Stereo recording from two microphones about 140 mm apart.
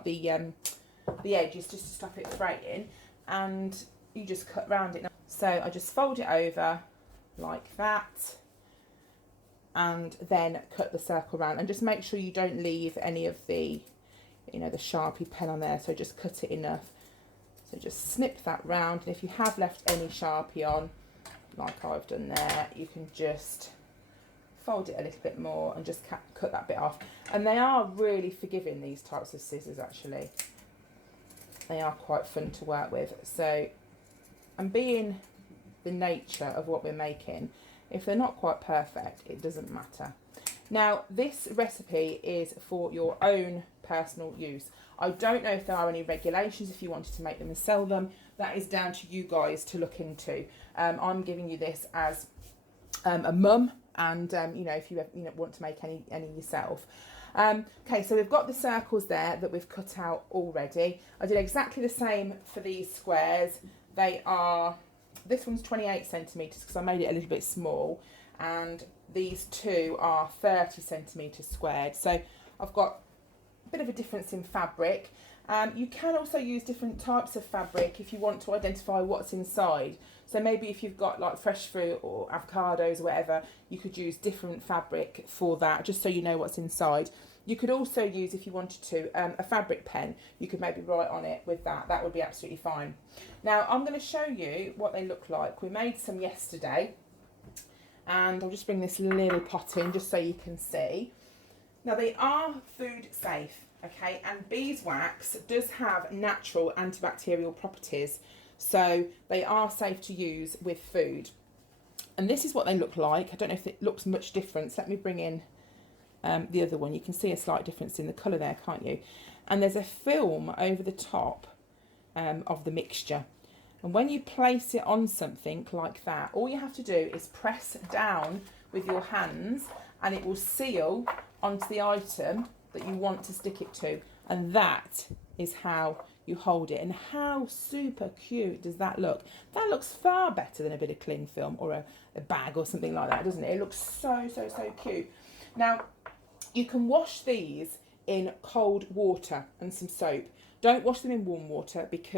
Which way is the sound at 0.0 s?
40° left (ahead or behind).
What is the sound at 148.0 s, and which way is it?
Speech, 50° left (ahead or behind).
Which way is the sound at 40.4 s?
30° left (ahead or behind).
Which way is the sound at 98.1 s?
50° left (ahead or behind).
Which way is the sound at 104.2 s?
65° left (ahead or behind).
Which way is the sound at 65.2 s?
30° left (ahead or behind).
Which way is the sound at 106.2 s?
60° left (ahead or behind).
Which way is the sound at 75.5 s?
35° left (ahead or behind).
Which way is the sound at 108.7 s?
50° left (ahead or behind).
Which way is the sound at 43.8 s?
30° left (ahead or behind).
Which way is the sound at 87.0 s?
30° left (ahead or behind).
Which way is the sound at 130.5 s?
25° left (ahead or behind).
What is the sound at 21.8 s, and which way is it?
Speech, 35° left (ahead or behind).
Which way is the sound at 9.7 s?
40° left (ahead or behind).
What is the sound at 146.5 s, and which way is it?
Speech, 35° left (ahead or behind).